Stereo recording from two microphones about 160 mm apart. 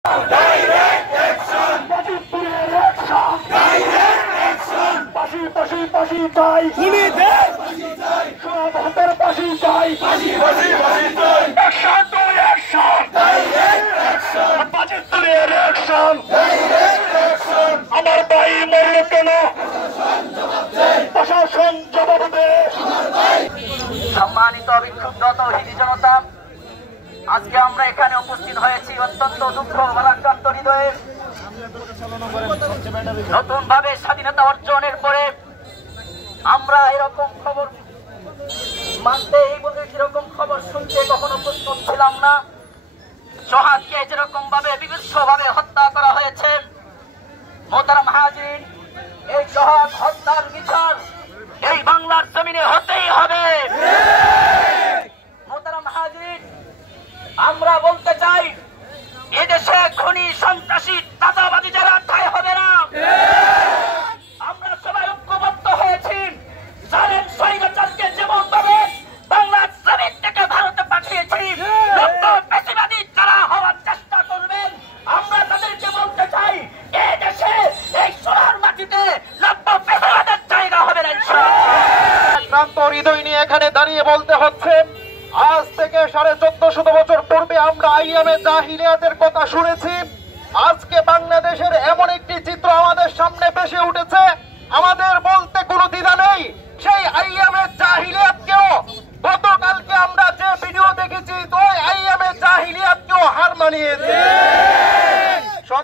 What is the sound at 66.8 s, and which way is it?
Bow-wow, 20° left (ahead or behind).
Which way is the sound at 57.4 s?
15° left (ahead or behind).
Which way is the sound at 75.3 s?
20° left (ahead or behind).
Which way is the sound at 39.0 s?
10° left (ahead or behind).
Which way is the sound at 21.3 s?
45° left (ahead or behind).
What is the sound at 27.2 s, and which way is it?
A man's voice, 15° left (ahead or behind).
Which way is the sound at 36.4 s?
15° left (ahead or behind).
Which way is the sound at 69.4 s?
15° left (ahead or behind).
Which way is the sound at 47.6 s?
25° left (ahead or behind).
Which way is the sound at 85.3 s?
5° right (ahead or behind).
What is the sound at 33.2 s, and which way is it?
Speech, 15° left (ahead or behind).